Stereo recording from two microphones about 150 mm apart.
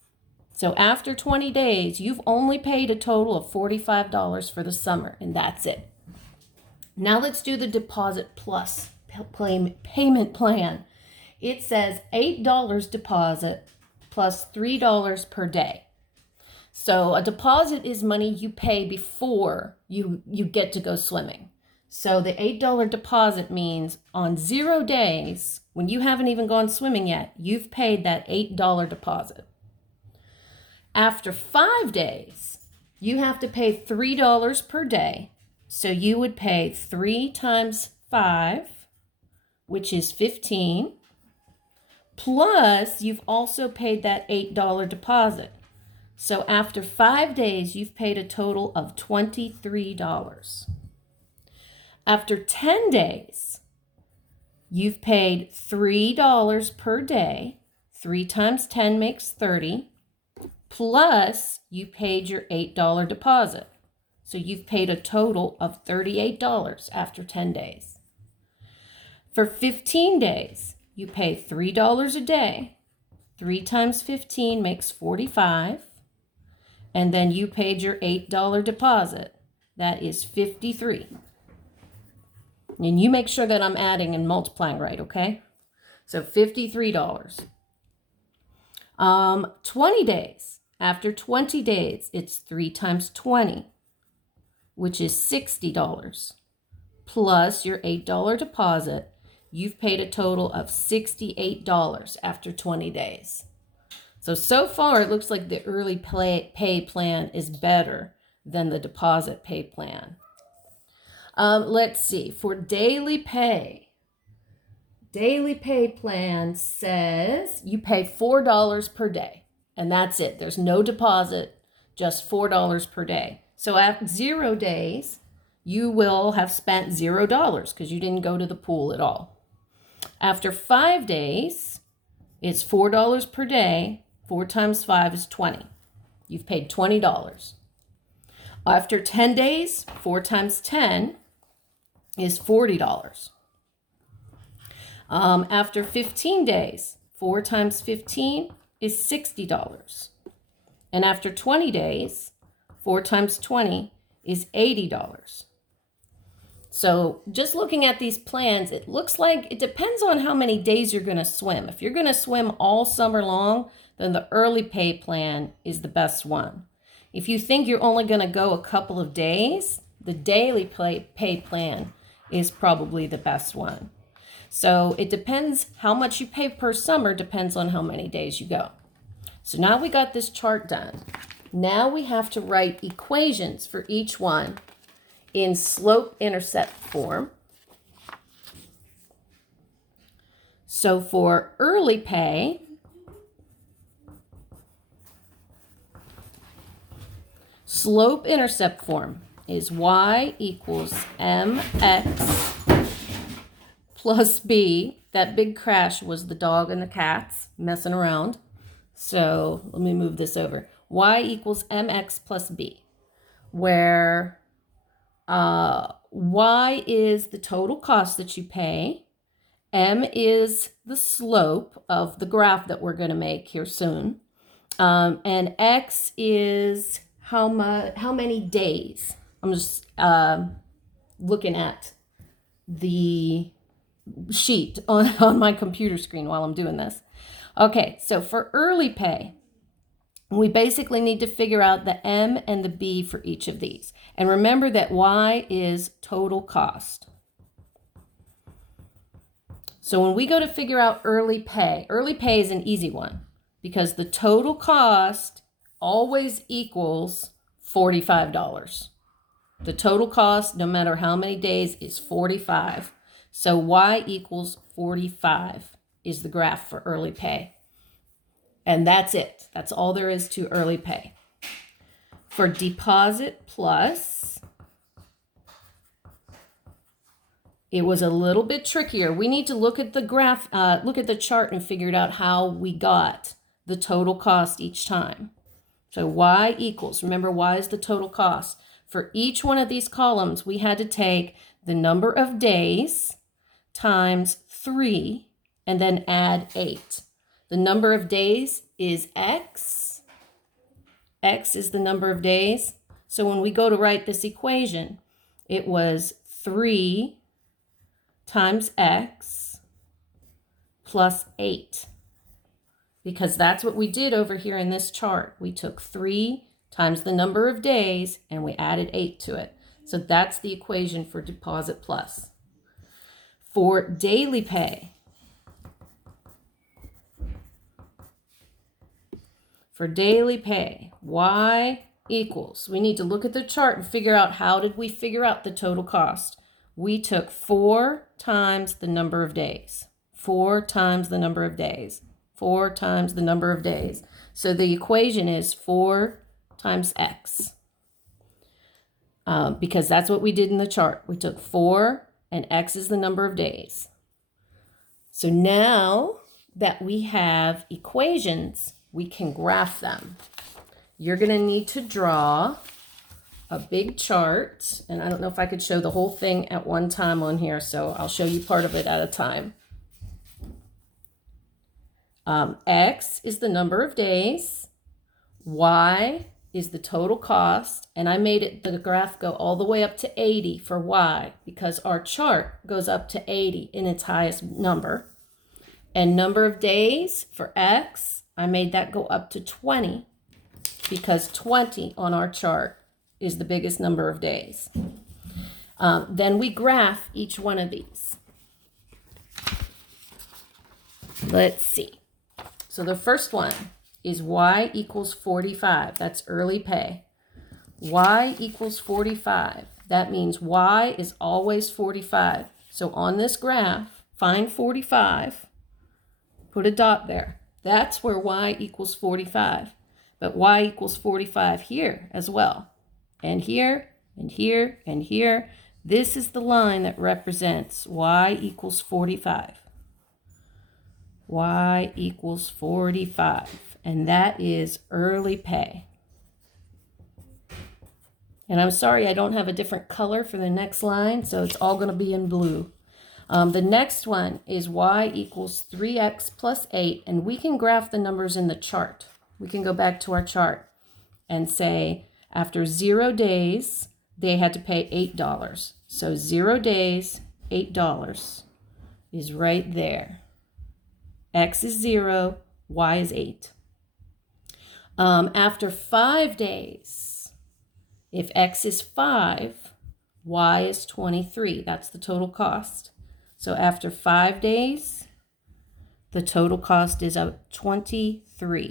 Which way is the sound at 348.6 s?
35° left (ahead or behind).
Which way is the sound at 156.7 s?
35° left (ahead or behind).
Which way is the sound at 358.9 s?
45° left (ahead or behind).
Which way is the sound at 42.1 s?
45° left (ahead or behind).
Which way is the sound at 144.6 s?
45° left (ahead or behind).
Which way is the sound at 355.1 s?
40° left (ahead or behind).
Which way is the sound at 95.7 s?
35° left (ahead or behind).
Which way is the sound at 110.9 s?
25° left (ahead or behind).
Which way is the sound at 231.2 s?
45° left (ahead or behind).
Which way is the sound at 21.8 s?
55° left (ahead or behind).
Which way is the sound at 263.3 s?
40° left (ahead or behind).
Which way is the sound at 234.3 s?
30° left (ahead or behind).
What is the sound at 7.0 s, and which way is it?
Speech, 40° left (ahead or behind).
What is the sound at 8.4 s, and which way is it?
Speech, 45° left (ahead or behind).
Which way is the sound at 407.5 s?
20° left (ahead or behind).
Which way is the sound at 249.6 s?
45° left (ahead or behind).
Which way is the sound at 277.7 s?
50° left (ahead or behind).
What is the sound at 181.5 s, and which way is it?
Speech, 40° left (ahead or behind).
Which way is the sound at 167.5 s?
45° left (ahead or behind).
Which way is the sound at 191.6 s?
40° left (ahead or behind).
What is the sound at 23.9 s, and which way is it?
A woman's voice, 45° left (ahead or behind).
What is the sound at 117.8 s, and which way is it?
Speech, 25° left (ahead or behind).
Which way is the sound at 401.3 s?
60° left (ahead or behind).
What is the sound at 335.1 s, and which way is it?
Speech, 40° left (ahead or behind).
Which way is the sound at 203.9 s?
35° left (ahead or behind).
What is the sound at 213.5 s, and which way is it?
Speech, 20° left (ahead or behind).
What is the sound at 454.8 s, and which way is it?
Speech, 35° left (ahead or behind).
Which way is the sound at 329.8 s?
35° left (ahead or behind).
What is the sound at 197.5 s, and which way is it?
A woman's voice, 40° left (ahead or behind).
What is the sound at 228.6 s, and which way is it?
A woman's voice, 35° left (ahead or behind).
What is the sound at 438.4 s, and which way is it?
Speech, 45° left (ahead or behind).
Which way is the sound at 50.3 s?
30° left (ahead or behind).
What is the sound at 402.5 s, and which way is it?
Speech, 25° left (ahead or behind).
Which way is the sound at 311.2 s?
40° left (ahead or behind).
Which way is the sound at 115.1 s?
50° left (ahead or behind).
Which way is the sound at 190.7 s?
40° left (ahead or behind).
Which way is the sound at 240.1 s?
40° left (ahead or behind).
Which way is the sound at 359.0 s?
35° left (ahead or behind).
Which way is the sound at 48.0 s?
50° left (ahead or behind).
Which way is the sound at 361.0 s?
20° left (ahead or behind).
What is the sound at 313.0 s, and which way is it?
A woman's voice, 35° left (ahead or behind).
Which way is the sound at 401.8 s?
40° left (ahead or behind).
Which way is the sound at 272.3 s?
50° left (ahead or behind).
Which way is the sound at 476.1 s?
50° left (ahead or behind).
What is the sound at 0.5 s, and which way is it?
Speech, 40° left (ahead or behind).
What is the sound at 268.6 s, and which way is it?
Speech, 45° left (ahead or behind).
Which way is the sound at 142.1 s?
45° left (ahead or behind).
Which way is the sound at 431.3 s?
45° left (ahead or behind).